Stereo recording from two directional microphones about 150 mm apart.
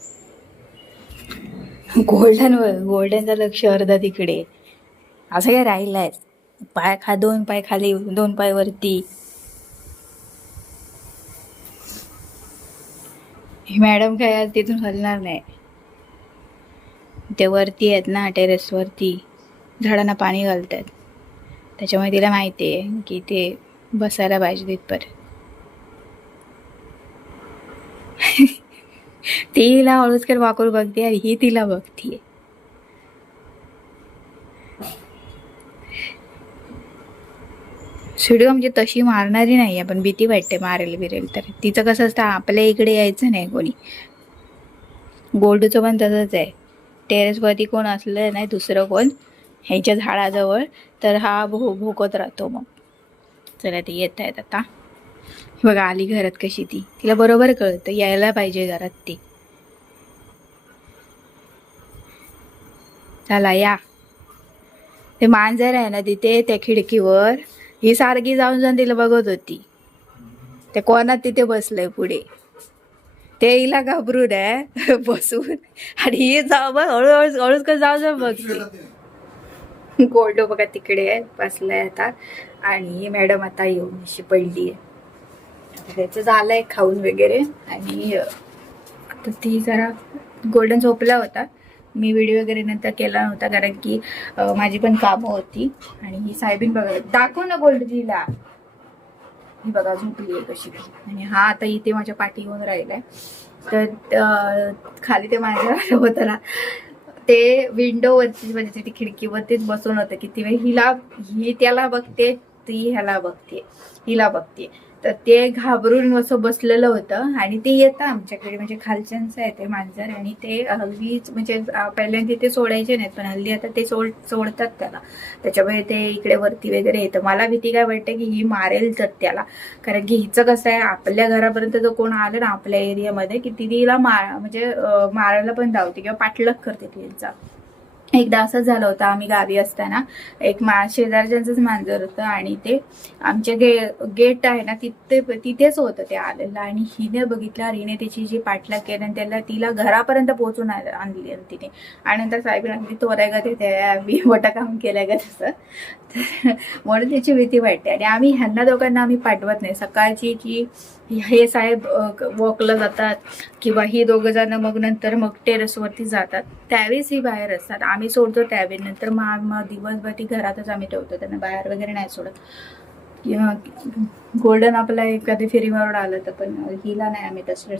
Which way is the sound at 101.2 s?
10° right (ahead or behind).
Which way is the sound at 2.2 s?
20° right (ahead or behind).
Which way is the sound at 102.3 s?
30° right (ahead or behind).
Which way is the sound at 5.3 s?
20° right (ahead or behind).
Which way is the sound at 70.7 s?
20° right (ahead or behind).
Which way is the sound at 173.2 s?
10° right (ahead or behind).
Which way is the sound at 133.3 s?
10° right (ahead or behind).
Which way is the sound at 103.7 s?
10° right (ahead or behind).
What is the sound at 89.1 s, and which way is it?
Speech, 15° right (ahead or behind).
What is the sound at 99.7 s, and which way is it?
A woman's voice, 25° right (ahead or behind).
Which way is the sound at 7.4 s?
5° right (ahead or behind).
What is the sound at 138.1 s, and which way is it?
Speech, 10° right (ahead or behind).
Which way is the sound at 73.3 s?
15° right (ahead or behind).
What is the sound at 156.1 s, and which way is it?
Speech, 15° right (ahead or behind).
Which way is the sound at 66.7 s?
15° right (ahead or behind).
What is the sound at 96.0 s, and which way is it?
Speech, 15° right (ahead or behind).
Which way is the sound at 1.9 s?
40° right (ahead or behind).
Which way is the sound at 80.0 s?
5° right (ahead or behind).